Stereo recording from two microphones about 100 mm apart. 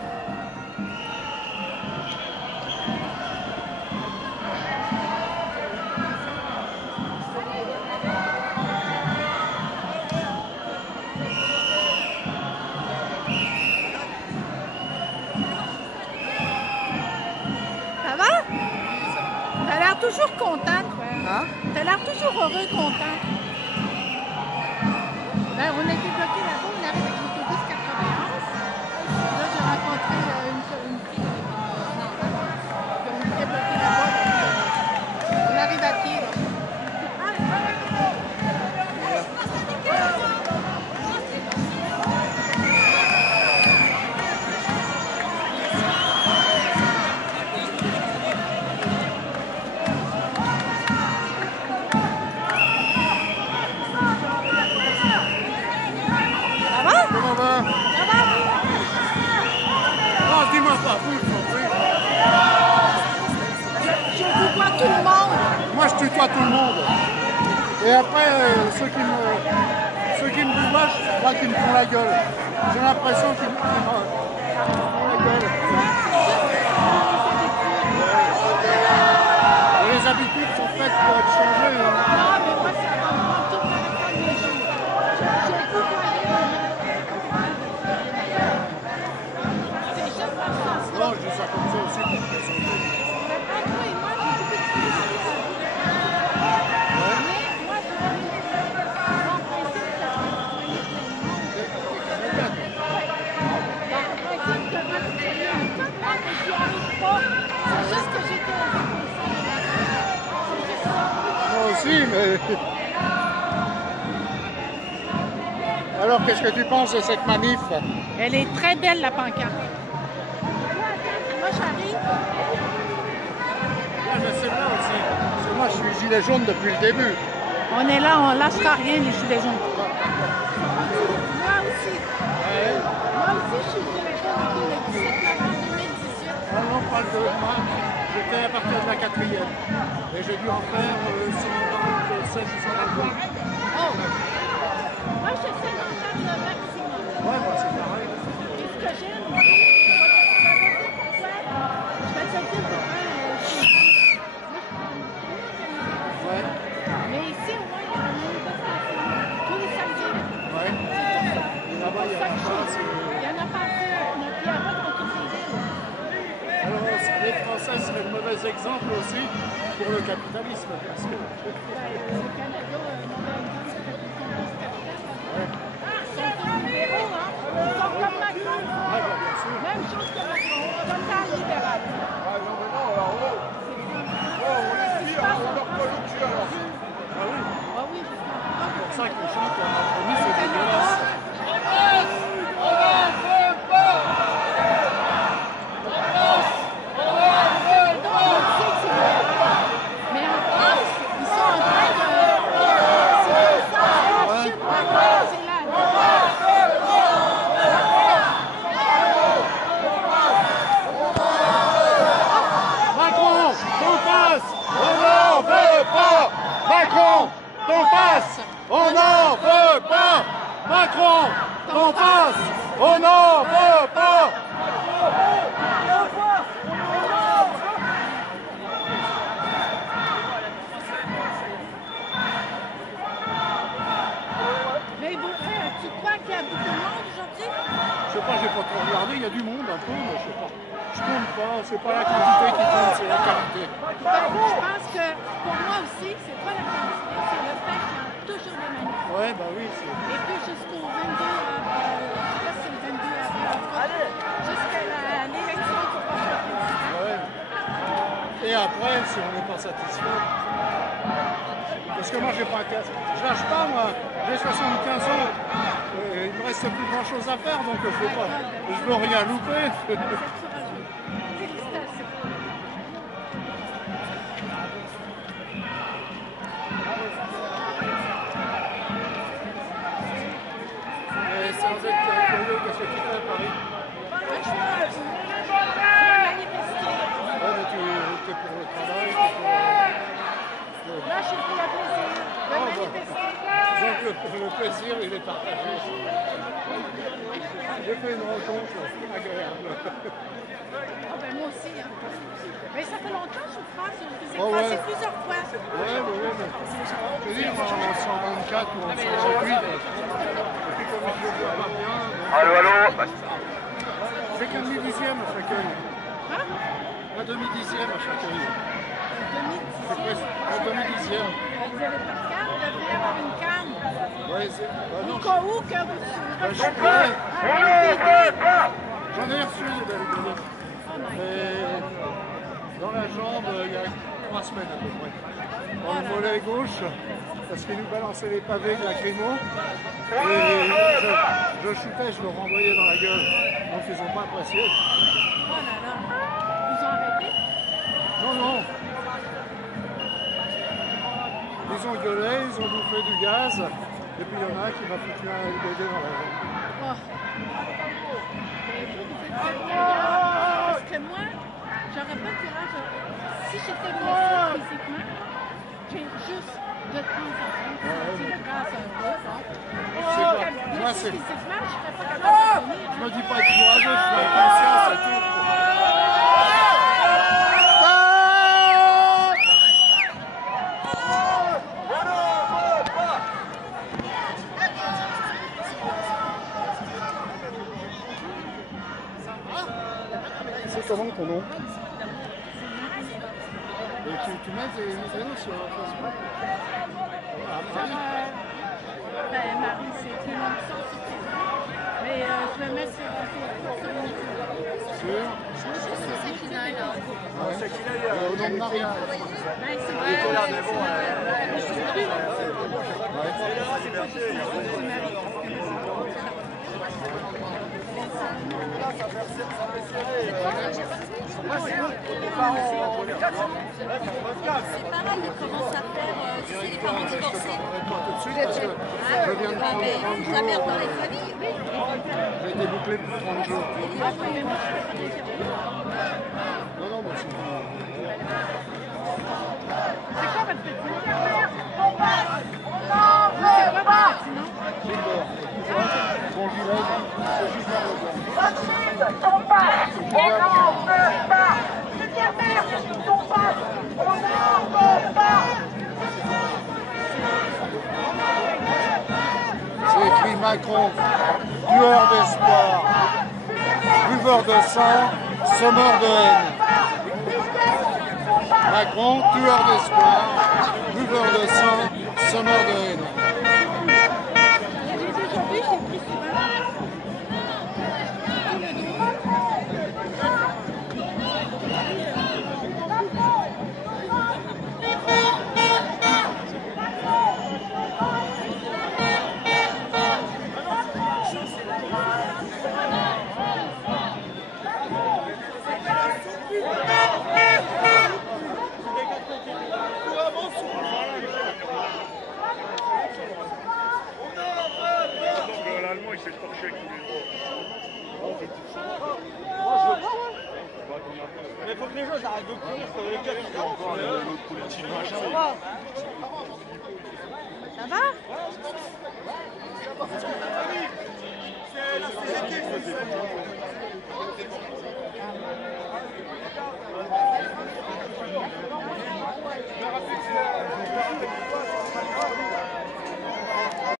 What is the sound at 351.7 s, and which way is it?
Speech, 20° right (ahead or behind).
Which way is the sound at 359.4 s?
15° right (ahead or behind).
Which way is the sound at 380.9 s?
10° right (ahead or behind).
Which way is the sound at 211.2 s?
5° right (ahead or behind).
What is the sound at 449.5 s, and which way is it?
Chatter, 20° right (ahead or behind).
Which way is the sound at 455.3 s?
20° right (ahead or behind).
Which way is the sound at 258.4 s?
15° right (ahead or behind).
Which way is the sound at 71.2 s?
35° right (ahead or behind).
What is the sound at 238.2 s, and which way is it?
Speech, 20° right (ahead or behind).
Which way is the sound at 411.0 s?
25° right (ahead or behind).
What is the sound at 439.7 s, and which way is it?
Crowd, 25° right (ahead or behind).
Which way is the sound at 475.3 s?
10° left (ahead or behind).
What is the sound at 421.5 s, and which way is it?
Speech, 20° right (ahead or behind).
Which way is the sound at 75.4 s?
15° right (ahead or behind).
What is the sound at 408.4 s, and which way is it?
Speech, 5° right (ahead or behind).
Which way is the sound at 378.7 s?
30° right (ahead or behind).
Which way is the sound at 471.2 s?
5° right (ahead or behind).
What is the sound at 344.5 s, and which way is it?
Speech, 15° right (ahead or behind).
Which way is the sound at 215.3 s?
10° right (ahead or behind).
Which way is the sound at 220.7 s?
25° right (ahead or behind).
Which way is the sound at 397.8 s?
15° right (ahead or behind).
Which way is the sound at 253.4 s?
20° right (ahead or behind).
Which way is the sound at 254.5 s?
15° right (ahead or behind).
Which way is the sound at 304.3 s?
15° right (ahead or behind).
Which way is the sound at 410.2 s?
15° left (ahead or behind).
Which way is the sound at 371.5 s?
15° right (ahead or behind).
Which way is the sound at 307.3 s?
20° right (ahead or behind).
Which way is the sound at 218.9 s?
40° right (ahead or behind).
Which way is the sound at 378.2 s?
15° right (ahead or behind).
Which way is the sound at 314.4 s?
25° right (ahead or behind).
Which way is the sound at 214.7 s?
5° left (ahead or behind).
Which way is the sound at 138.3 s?
25° right (ahead or behind).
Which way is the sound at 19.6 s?
10° right (ahead or behind).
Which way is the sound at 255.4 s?
15° right (ahead or behind).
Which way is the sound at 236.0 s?
10° right (ahead or behind).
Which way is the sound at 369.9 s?
15° right (ahead or behind).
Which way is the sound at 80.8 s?
25° right (ahead or behind).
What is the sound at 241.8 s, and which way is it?
Speech, 20° right (ahead or behind).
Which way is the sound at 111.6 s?
20° right (ahead or behind).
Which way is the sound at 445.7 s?
20° right (ahead or behind).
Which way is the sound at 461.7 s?
20° right (ahead or behind).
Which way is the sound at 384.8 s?
25° right (ahead or behind).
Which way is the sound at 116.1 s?
20° right (ahead or behind).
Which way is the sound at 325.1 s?
15° right (ahead or behind).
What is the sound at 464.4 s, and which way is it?
Speech, 25° right (ahead or behind).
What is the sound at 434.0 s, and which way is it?
Speech, 15° right (ahead or behind).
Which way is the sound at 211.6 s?
15° left (ahead or behind).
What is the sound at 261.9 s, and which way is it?
Speech, 20° right (ahead or behind).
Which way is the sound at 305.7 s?
20° right (ahead or behind).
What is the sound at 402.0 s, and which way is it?
Speech, 10° right (ahead or behind).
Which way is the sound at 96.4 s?
15° right (ahead or behind).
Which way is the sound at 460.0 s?
Centre (ahead or behind).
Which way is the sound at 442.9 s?
15° right (ahead or behind).